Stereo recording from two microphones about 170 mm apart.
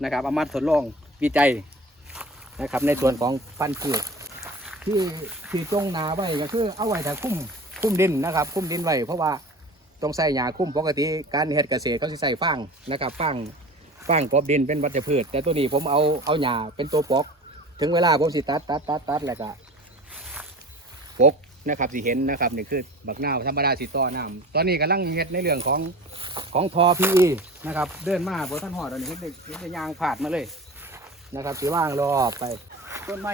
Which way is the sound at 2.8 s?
15° right (ahead or behind).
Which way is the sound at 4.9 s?
20° right (ahead or behind).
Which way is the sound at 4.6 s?
Centre (ahead or behind).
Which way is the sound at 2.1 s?
5° right (ahead or behind).